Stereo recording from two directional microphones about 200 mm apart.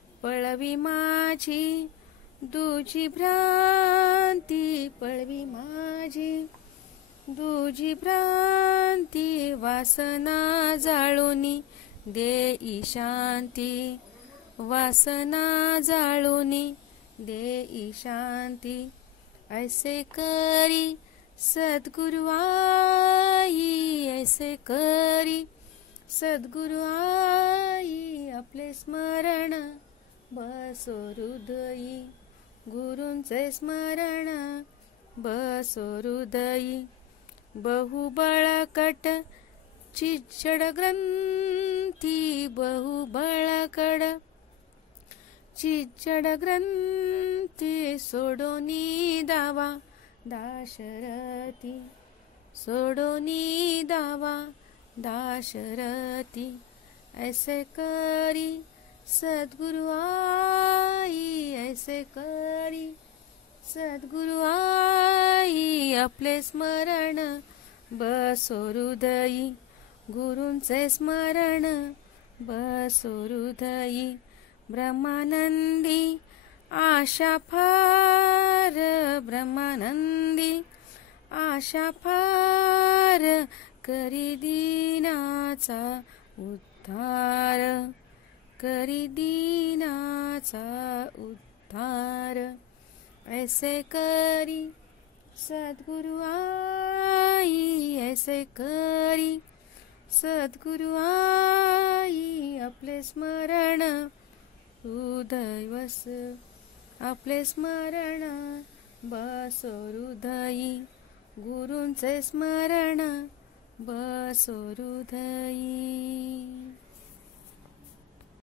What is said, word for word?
पळवी माझी दुजी भ्रांती, पळवी माझी दुजी भ्रांती, वासना जाळूनी देई शांती, वासना जाळूनी देई शांती. ऐसे करी सद्गुरु आई, ऐसे करी सद्गुरु आई, आपले स्मरण बसो हृदयी, गुरूंचे स्मरण बसो हृदयी. बहुबळकट चिज्जड ग्रंथी, बहुबळकट चिज्जड ग्रंथी, सोडोनी दावा दाशरथी, सोडोनी दावा दाशरथी. ऐसे करी सद्गुरु आई, ऐसे करी सद्गुरु आई, आपले स्मरण बसो हृदयी, गुरूंचे स्मरण बसो हृदयी. ब्रह्मानंदी आशा फार, ब्रह्मानंदी आशा फार, करी दीनाचा उद्धार, करी दीनाचा उद्धार. ऐसे करी सद्गुरु आई, ऐसे करी सद्गुरु आई, आपले स्मरण हृदय वस, आपले स्मरण बसो हृदयी, गुरूंचे स्मरण बसो हृदयी.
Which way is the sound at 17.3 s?
45° left (ahead or behind).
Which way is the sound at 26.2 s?
45° left (ahead or behind).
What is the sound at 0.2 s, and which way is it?
Female singing, 45° left (ahead or behind).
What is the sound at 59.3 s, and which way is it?
Female singing, 40° left (ahead or behind).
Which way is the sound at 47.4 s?
40° left (ahead or behind).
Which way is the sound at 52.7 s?
40° left (ahead or behind).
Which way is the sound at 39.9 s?
40° left (ahead or behind).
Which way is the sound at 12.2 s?
35° left (ahead or behind).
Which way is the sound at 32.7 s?
50° left (ahead or behind).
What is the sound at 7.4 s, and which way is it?
Female singing, 45° left (ahead or behind).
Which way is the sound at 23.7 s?
30° left (ahead or behind).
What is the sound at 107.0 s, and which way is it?
Female singing, 50° left (ahead or behind).